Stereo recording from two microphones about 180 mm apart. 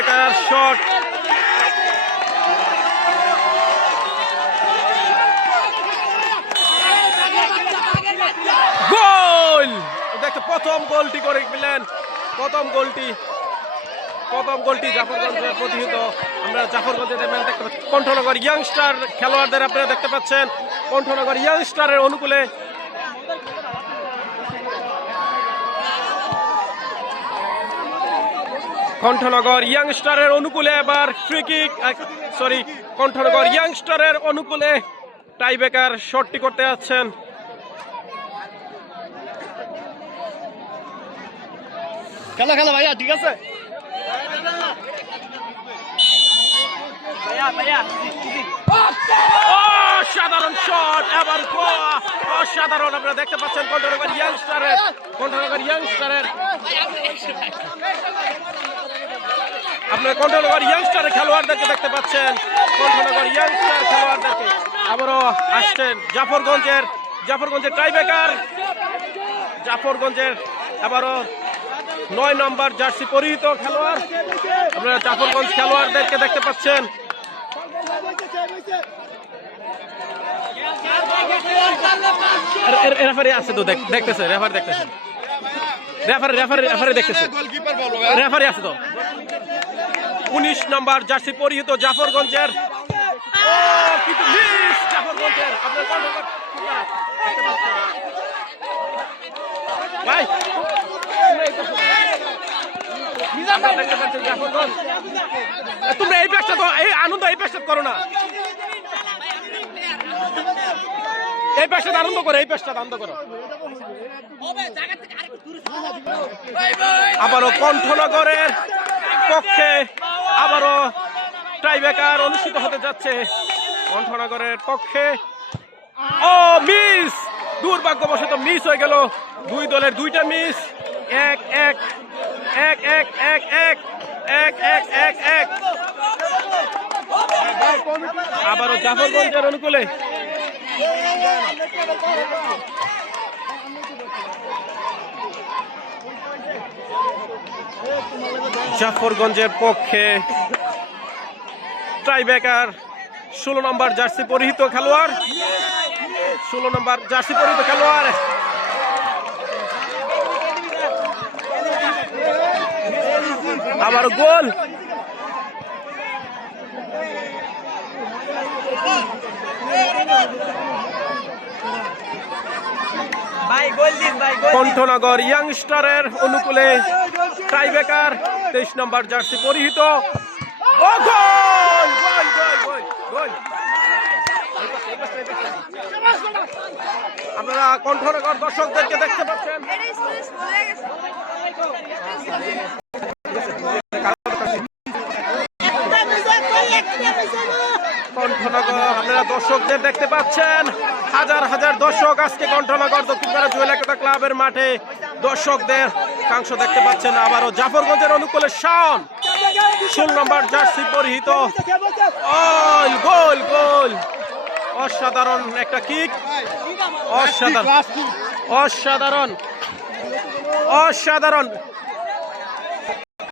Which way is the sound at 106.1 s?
20° right (ahead or behind).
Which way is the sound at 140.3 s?
55° right (ahead or behind).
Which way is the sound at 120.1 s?
15° left (ahead or behind).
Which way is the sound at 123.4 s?
45° left (ahead or behind).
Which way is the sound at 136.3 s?
40° left (ahead or behind).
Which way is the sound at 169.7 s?
55° right (ahead or behind).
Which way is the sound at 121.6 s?
5° right (ahead or behind).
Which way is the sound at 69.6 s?
10° right (ahead or behind).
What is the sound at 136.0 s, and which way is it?
Chatter, 30° left (ahead or behind).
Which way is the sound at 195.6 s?
35° left (ahead or behind).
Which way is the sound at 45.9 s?
40° right (ahead or behind).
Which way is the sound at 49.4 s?
10° right (ahead or behind).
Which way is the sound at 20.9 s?
20° right (ahead or behind).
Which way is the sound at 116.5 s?
25° left (ahead or behind).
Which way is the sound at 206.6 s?
35° left (ahead or behind).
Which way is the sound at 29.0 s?
10° right (ahead or behind).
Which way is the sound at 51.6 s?
Centre (ahead or behind).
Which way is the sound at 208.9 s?
35° left (ahead or behind).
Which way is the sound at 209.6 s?
35° left (ahead or behind).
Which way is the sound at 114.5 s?
90° right.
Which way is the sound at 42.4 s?
85° right.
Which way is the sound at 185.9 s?
90° right.